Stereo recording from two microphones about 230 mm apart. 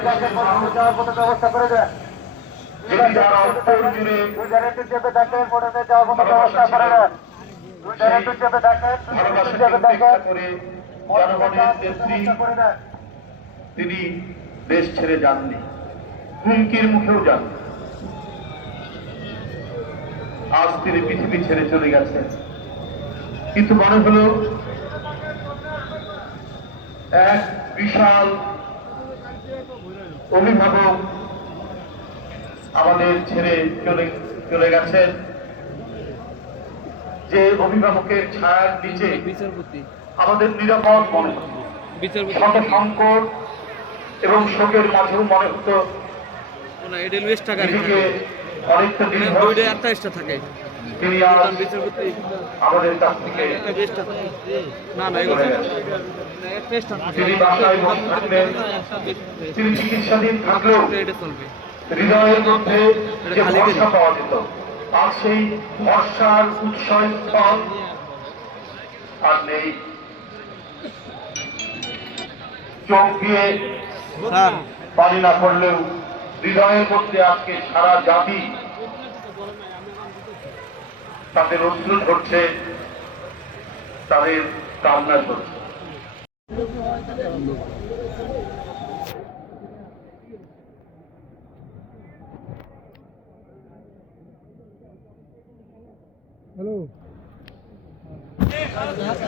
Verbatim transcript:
ব্যবস্থা করে দেন। চেপে দেখেন মোটরে যাওয়ার মতো ব্যবস্থা করে দেন। চেপে দেখেন চেপে দেখেন তিনি দেশ ছেড়ে যাননি, হুমকির মুখেও যান। আজ তিনি পৃথিবী ছেড়ে চলে গেছেন, কিন্তু মনে হলো এক বিশাল অভিভাবক আমাদের ছেড়ে চলে চলে গেছেন, যে অভিভাবকের ছায়ার নিচে আমাদের নিরাপদ মনে হতো। শত সংকট এবং শোকের মাঝেও মনে হতো অনেকটা থাকে তিনি আমাদের কাছ থেকে তিনি বাসায় বসে থাকলেন। তিনি চিকিৎসাধীন থাকলেও হৃদয়ের মধ্যে যে ভরসা পাওয়া যেত, আর সেই ভরসার উৎসস্থল আর নেই। চোখ দিয়ে পানি না পড়লেও হৃদয়ের মধ্যে আজকে সারা জাতি তাদের অশ্রু ঝরছে, তাদের কান্না ঝরছে। হ্যালো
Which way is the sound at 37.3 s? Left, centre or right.
Left.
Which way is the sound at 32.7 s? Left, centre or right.
Left.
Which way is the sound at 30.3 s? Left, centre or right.
Left.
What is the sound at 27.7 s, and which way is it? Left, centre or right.
A man's voice, left.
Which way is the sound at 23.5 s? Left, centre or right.
Left.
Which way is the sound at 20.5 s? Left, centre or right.
Left.